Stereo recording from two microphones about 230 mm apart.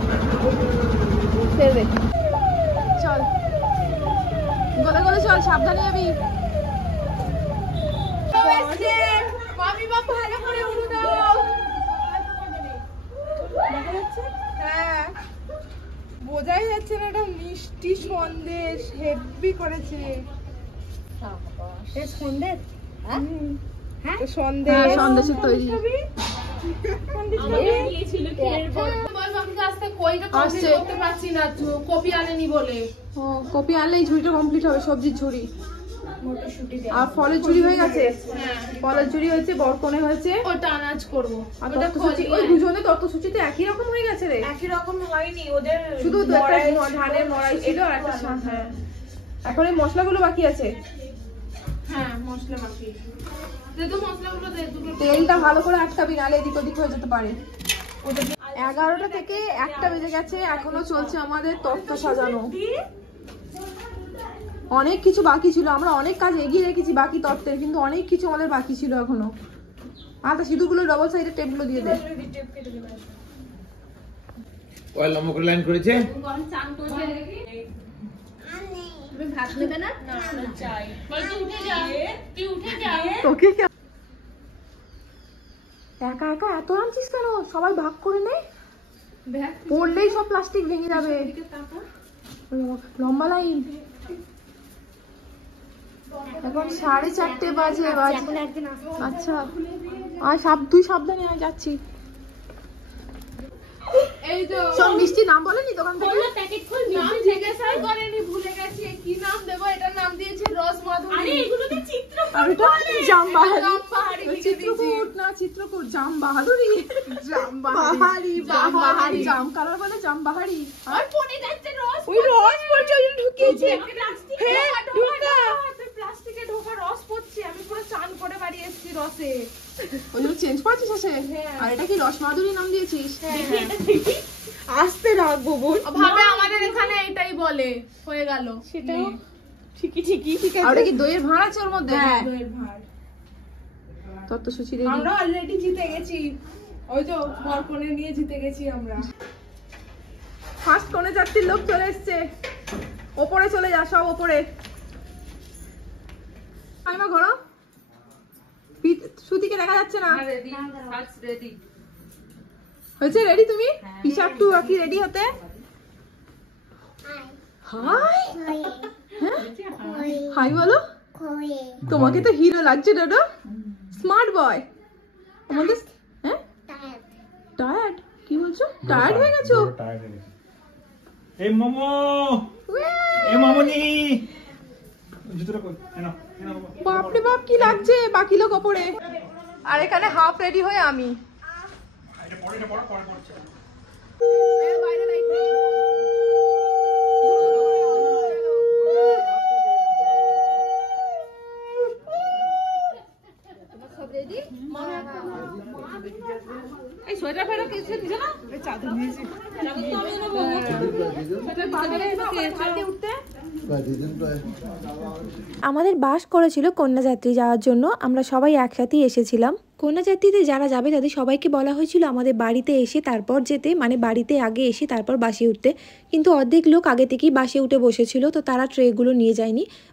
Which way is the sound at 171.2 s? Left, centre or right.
Centre.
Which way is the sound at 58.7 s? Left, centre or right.
Left.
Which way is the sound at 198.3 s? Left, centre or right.
Centre.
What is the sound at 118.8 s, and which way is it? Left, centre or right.
A woman's voice, centre.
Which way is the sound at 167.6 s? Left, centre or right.
Centre.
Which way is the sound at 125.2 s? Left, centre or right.
Right.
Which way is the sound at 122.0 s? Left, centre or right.
Right.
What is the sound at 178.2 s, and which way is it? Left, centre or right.
A woman's voice, left.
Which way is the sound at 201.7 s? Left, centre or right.
Right.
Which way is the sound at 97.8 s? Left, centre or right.
Centre.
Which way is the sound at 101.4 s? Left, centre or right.
Centre.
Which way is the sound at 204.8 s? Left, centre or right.
Centre.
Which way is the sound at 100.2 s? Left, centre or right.
Centre.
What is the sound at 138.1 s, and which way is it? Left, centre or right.
Speech, centre.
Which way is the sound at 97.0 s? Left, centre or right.
Centre.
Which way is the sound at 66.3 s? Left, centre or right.
Centre.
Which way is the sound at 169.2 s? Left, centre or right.
Left.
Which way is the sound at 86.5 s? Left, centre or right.
Centre.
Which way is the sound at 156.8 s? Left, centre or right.
Left.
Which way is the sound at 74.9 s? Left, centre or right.
Right.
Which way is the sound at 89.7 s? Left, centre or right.
Centre.